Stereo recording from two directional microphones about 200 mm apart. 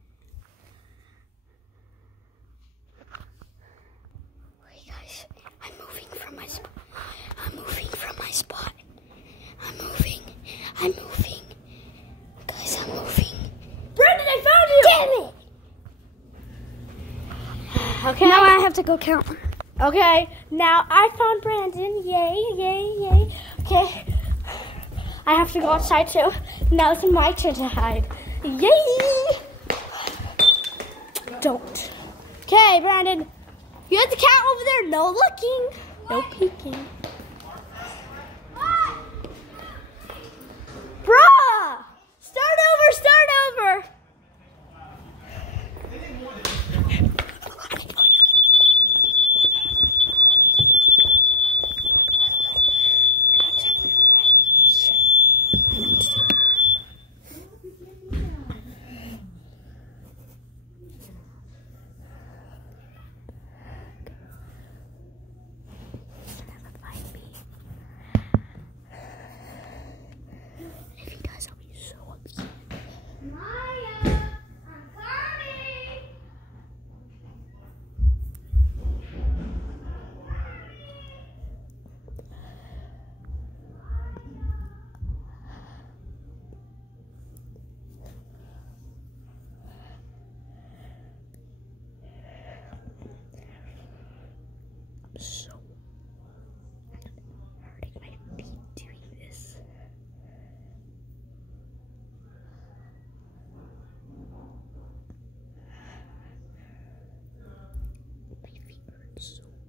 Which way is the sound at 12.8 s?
15° left (ahead or behind).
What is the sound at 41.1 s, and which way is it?
Babbling, 10° left (ahead or behind).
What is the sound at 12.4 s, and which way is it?
Whispering, 30° left (ahead or behind).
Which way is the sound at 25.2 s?
10° left (ahead or behind).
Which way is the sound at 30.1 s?
55° right (ahead or behind).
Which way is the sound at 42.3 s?
15° left (ahead or behind).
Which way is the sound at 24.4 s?
20° left (ahead or behind).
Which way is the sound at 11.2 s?
15° left (ahead or behind).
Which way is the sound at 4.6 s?
Centre (ahead or behind).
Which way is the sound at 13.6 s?
20° left (ahead or behind).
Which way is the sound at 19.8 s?
5° left (ahead or behind).